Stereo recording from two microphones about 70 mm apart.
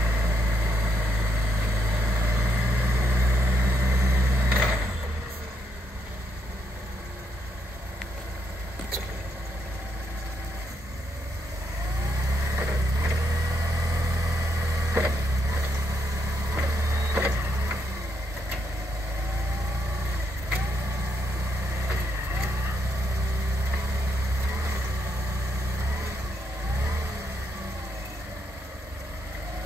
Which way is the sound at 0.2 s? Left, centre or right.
Right.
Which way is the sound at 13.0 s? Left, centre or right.
Right.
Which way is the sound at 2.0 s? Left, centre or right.
Right.